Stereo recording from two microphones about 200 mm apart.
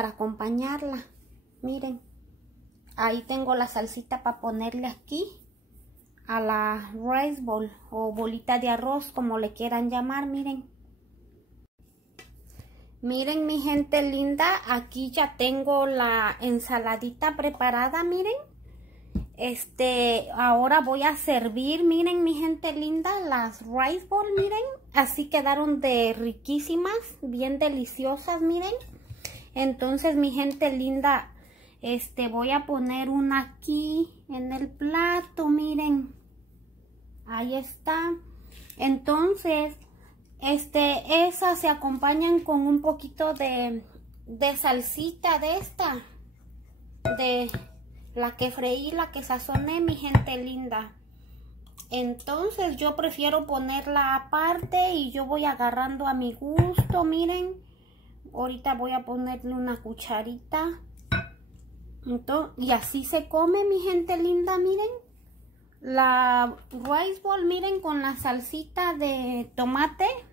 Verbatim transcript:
para acompañarla. Miren, ahí tengo la salsita para ponerle aquí a la rice bowl o bolita de arroz, como le quieran llamar. Miren, miren mi gente linda, aquí ya tengo la ensaladita preparada. Miren, este, ahora voy a servir. Miren mi gente linda, las rice bowl, miren, así quedaron de riquísimas, bien deliciosas, miren. Entonces mi gente linda, este, voy a poner una aquí en el plato, miren, ahí está. Entonces, este, esas se acompañan con un poquito de, de salsita de esta, de la que freí, la que sazoné, mi gente linda. Entonces yo prefiero ponerla aparte y yo voy agarrando a mi gusto. Miren, ahorita voy a ponerle una cucharita. Entonces, y así se come, mi gente linda. Miren, la rice bowl, miren, con la salsita de tomate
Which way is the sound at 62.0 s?
20° right (ahead or behind).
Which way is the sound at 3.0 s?
20° right (ahead or behind).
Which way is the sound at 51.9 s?
30° right (ahead or behind).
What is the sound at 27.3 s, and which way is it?
Speech, 15° right (ahead or behind).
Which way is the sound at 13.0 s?
15° right (ahead or behind).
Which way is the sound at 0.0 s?
15° right (ahead or behind).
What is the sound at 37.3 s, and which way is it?
Speech, 20° right (ahead or behind).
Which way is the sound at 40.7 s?
15° right (ahead or behind).